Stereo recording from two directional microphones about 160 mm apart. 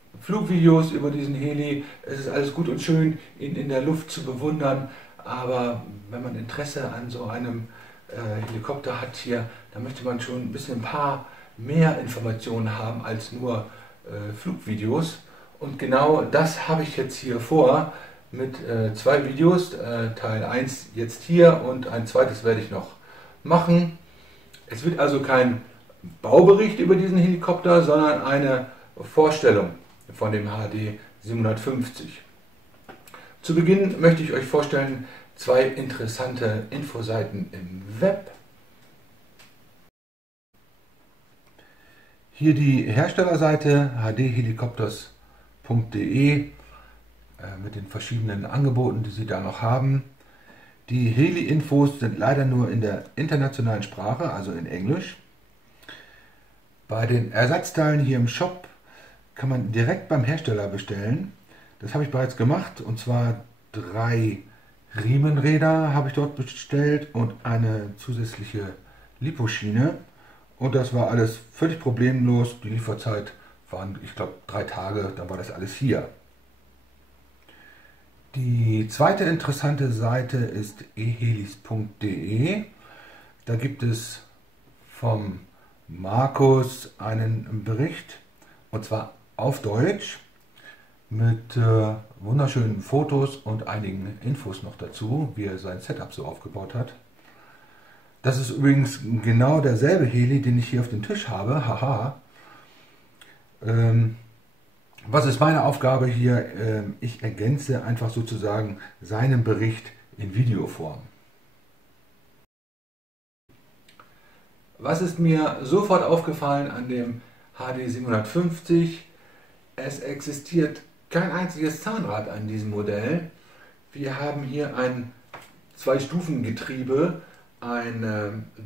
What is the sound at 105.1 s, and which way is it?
Speech, 15° left (ahead or behind).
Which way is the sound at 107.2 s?
15° left (ahead or behind).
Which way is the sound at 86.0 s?
15° left (ahead or behind).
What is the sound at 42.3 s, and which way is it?
Speech, 10° left (ahead or behind).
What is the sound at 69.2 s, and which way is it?
Speech, 10° left (ahead or behind).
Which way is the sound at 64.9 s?
15° left (ahead or behind).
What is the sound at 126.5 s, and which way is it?
Speech, 5° right (ahead or behind).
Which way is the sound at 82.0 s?
15° left (ahead or behind).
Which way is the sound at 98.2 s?
15° left (ahead or behind).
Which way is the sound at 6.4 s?
5° right (ahead or behind).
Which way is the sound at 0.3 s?
5° right (ahead or behind).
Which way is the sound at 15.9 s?
Centre (ahead or behind).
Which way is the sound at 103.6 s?
15° left (ahead or behind).